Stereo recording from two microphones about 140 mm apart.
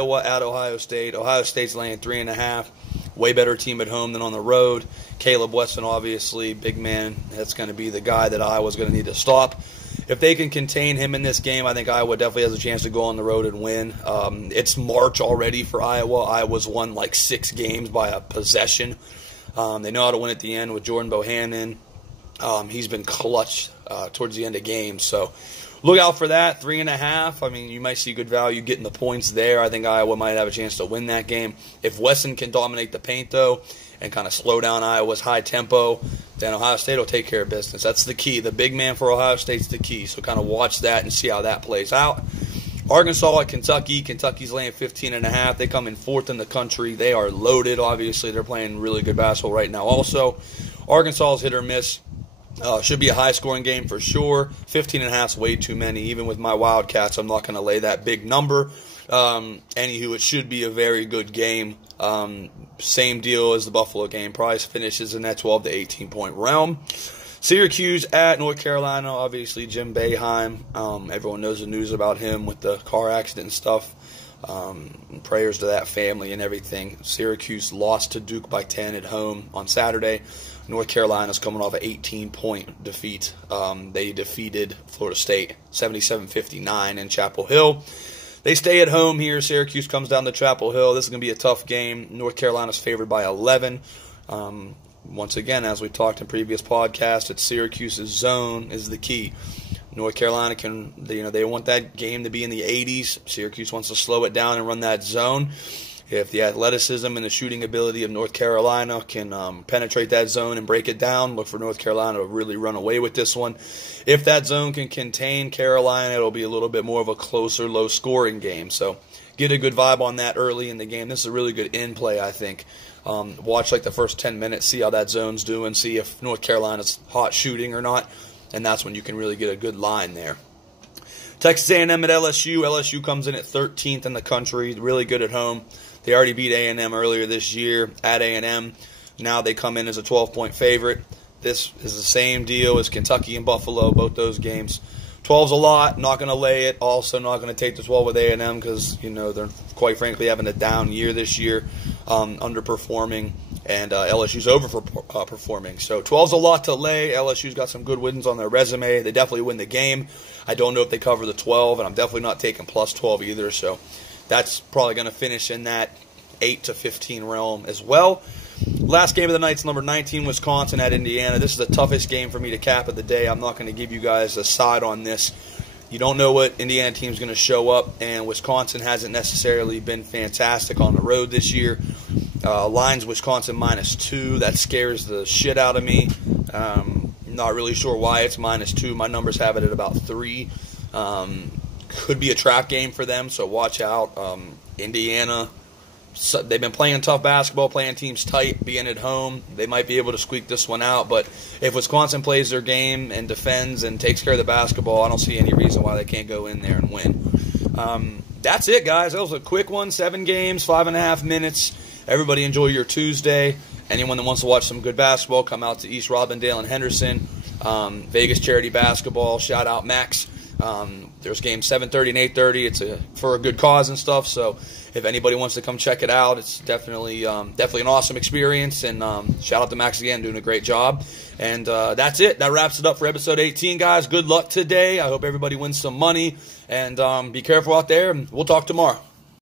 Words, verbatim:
at Ohio State. Ohio State's laying three and a half. Way better team at home than on the road. Caleb Wesson, obviously, big man. That's going to be the guy that Iowa's going to need to stop. If they can contain him in this game, I think Iowa definitely has a chance to go on the road and win. Um, it's March already for Iowa. Iowa's won like six games by a possession. Um, they know how to win at the end with Jordan Bohannon. Um, he's been clutch uh, towards the end of games. So look out for that. Three and a half. I mean, you might see good value getting the points there. I think Iowa might have a chance to win that game. If Wesson can dominate the paint, though, and kind of slow down Iowa's high tempo, then Ohio State will take care of business. That's the key. The big man for Ohio State's the key. So kind of watch that and see how that plays out. Arkansas at Kentucky. Kentucky's laying fifteen and a half. They come in fourth in the country. They are loaded. Obviously, they're playing really good basketball right now also. Arkansas's hit or miss. Uh, should be a high-scoring game for sure. fifteen and a half is way too many. Even with my Wildcats, I'm not going to lay that big number. Um, anywho, it should be a very good game. Um, same deal as the Buffalo game. Price finishes in that twelve to eighteen point realm. Syracuse at North Carolina. Obviously, Jim Boeheim. Um, everyone knows the news about him with the car accident and stuff. Um, prayers to that family and everything. Syracuse lost to Duke by ten at home on Saturday. North Carolina's coming off an eighteen point defeat. Um, they defeated Florida State seventy-seven fifty-nine in Chapel Hill. They stay at home here. Syracuse comes down to Chapel Hill. This is going to be a tough game. North Carolina's favored by eleven. Um, once again, as we talked in previous podcasts, it's Syracuse's zone is the key. North Carolina can, you know, they want that game to be in the eighties. Syracuse wants to slow it down and run that zone. If the athleticism and the shooting ability of North Carolina can um, penetrate that zone and break it down, look for North Carolina to really run away with this one. If that zone can contain Carolina, it'll be a little bit more of a closer, low-scoring game. So get a good vibe on that early in the game. This is a really good in-play, I think. Um, watch like the first ten minutes, see how that zone's doing, see if North Carolina's hot shooting or not, and that's when you can really get a good line there. Texas A and M at L S U. L S U comes in at thirteenth in the country, really good at home. They already beat A and M earlier this year at A and M. Now they come in as a twelve point favorite. This is the same deal as Kentucky and Buffalo, both those games. twelve's a lot, not going to lay it. Also not going to take the twelve with A and M because, you know, they're quite frankly having a down year this year, um, underperforming, and uh, L S U's overperforming. So twelve's a lot to lay. L S U's got some good wins on their resume. They definitely win the game. I don't know if they cover the twelve, and I'm definitely not taking plus twelve either, so that's probably going to finish in that eight to fifteen realm as well. Last game of the night is number nineteen, Wisconsin at Indiana. This is the toughest game for me to cap of the day. I'm not going to give you guys a side on this. You don't know what Indiana team's going to show up, and Wisconsin hasn't necessarily been fantastic on the road this year. Uh, line's Wisconsin minus two. That scares the shit out of me. Um, not really sure why it's minus two. My numbers have it at about three. Um, could be a trap game for them, so watch out. Um, Indiana, so they've been playing tough basketball, playing teams tight, being at home. They might be able to squeak this one out, but if Wisconsin plays their game and defends and takes care of the basketball, I don't see any reason why they can't go in there and win. Um, that's it, guys. That was a quick one. Seven games, five and a half minutes. Everybody enjoy your Tuesday. Anyone that wants to watch some good basketball, come out to East Robindale and Henderson. Um, Vegas Charity Basketball. Shout out Max. Um, there's games seven thirty and eight thirty. It's a, for a good cause and stuff. So if anybody wants to come check it out, it's definitely um, definitely an awesome experience. And um, shout out to Max again, doing a great job. And uh, that's it. That wraps it up for episode eighteen, guys. Good luck today. I hope everybody wins some money. And um, be careful out there. And we'll talk tomorrow.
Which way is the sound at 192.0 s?
35° left (ahead or behind).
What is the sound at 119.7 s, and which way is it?
Speech, 30° left (ahead or behind).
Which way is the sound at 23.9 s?
30° left (ahead or behind).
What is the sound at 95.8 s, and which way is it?
Speech, 30° left (ahead or behind).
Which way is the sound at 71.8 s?
25° left (ahead or behind).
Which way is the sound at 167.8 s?
25° left (ahead or behind).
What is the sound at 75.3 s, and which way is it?
Speech, 30° left (ahead or behind).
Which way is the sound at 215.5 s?
30° left (ahead or behind).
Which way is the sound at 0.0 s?
25° left (ahead or behind).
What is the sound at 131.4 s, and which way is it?
A man's voice, 25° left (ahead or behind).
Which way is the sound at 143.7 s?
30° left (ahead or behind).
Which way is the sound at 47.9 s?
30° left (ahead or behind).